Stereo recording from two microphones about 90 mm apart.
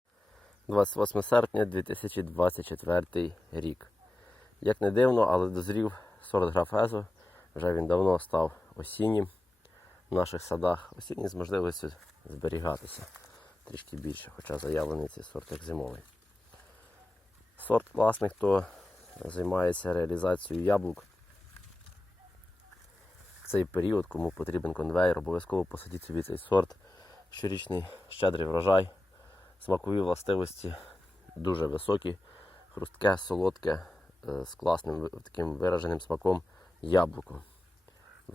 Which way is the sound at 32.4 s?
60° left (ahead or behind).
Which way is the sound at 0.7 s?
10° left (ahead or behind).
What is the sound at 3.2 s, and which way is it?
Speech, 60° right (ahead or behind).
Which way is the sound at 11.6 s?
45° left (ahead or behind).